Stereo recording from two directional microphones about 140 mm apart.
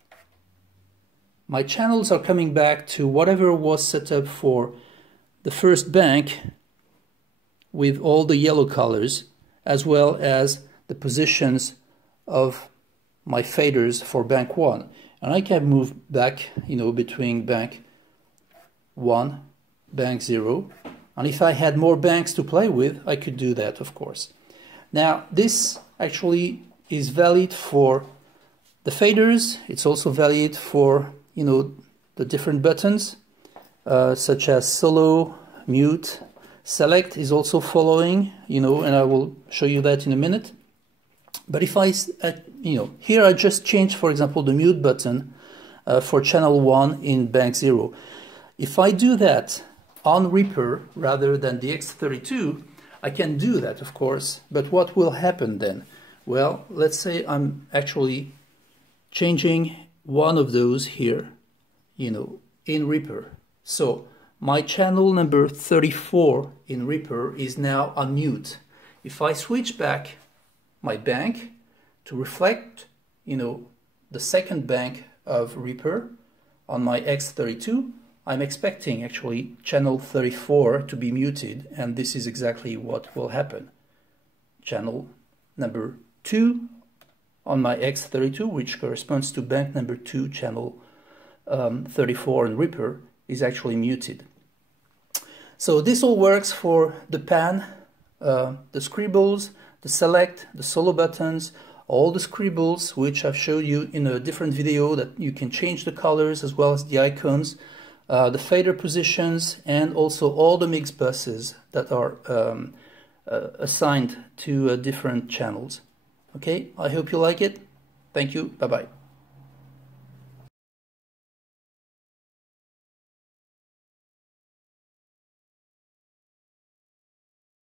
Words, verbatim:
My channels are coming back to whatever was set up for the first bank with all the yellow colors, as well as the positions of my faders for bank one. And I can move back, you know, between bank one, bank zero. And if I had more banks to play with, I could do that, of course. Now, this actually is valid for the faders. It's also valid for, you know, the different buttons, uh, such as solo, mute, select is also following, you know, and I will show you that in a minute. But if I, uh, you know, here I just changed, for example, the mute button uh, for channel one in bank zero. If I do that on Reaper rather than the X thirty-two, I can do that, of course, but what will happen then? Well, let's say I'm actually changing one of those here, you know, in Reaper. So my channel number thirty-four in Reaper is now on mute. If I switch back my bank to reflect, you know, the second bank of Reaper on my X thirty-two, I'm expecting actually channel thirty-four to be muted, and this is exactly what will happen. Channel number two on my X thirty-two, which corresponds to bank number two, channel um, thirty-four in Reaper, is actually muted. So this all works for the pan, uh, the scribbles, the select, the solo buttons, all the scribbles, which I've showed you in a different video, that you can change the colors as well as the icons, uh, the fader positions, and also all the mix buses that are um, uh, assigned to uh, different channels. Okay, I hope you like it. Thank you. Bye-bye.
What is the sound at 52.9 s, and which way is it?
Speech, 15° left (ahead or behind).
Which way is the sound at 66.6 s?
25° left (ahead or behind).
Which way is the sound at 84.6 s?
15° right (ahead or behind).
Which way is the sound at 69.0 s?
Centre (ahead or behind).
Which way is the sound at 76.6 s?
20° right (ahead or behind).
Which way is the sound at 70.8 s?
15° right (ahead or behind).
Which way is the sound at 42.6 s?
30° right (ahead or behind).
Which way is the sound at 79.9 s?
25° right (ahead or behind).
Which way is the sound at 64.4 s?
30° left (ahead or behind).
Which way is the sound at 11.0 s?
20° right (ahead or behind).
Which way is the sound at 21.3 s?
25° right (ahead or behind).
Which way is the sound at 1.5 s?
35° right (ahead or behind).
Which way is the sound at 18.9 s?
25° right (ahead or behind).